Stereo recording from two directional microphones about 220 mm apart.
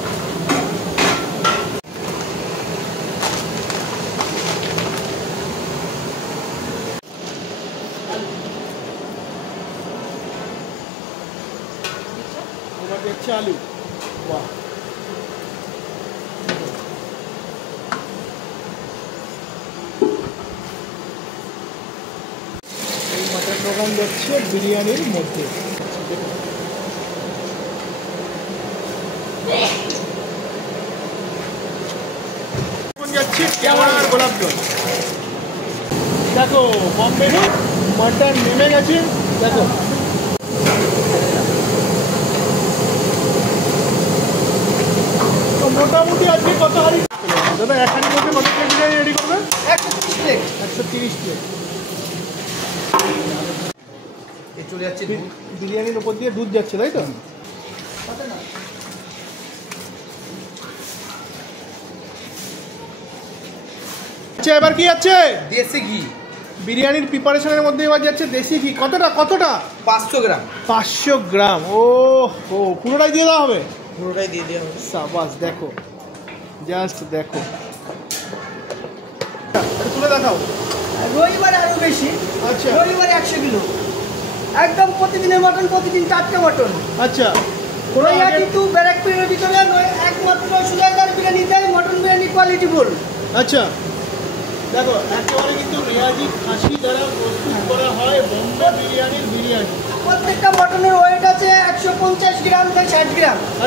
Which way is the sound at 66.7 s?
5° right (ahead or behind).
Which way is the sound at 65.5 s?
10° left (ahead or behind).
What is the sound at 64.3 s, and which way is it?
A man's voice, 5° right (ahead or behind).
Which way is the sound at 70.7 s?
5° left (ahead or behind).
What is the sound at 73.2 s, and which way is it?
A woman's voice, 20° left (ahead or behind).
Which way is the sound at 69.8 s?
30° left (ahead or behind).